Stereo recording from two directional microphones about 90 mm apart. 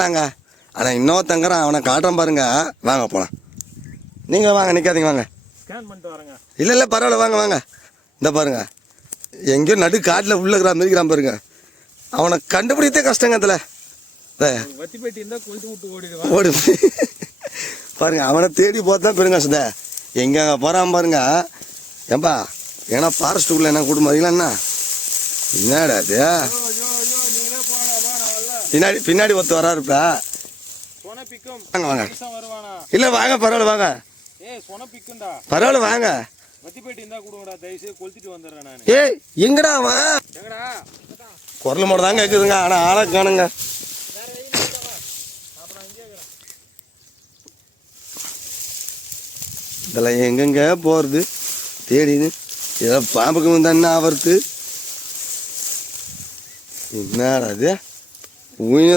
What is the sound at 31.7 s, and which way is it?
Speech, centre (ahead or behind).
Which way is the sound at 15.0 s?
10° right (ahead or behind).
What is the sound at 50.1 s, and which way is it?
Speech, 5° left (ahead or behind).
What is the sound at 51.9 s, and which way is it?
Speech, 10° left (ahead or behind).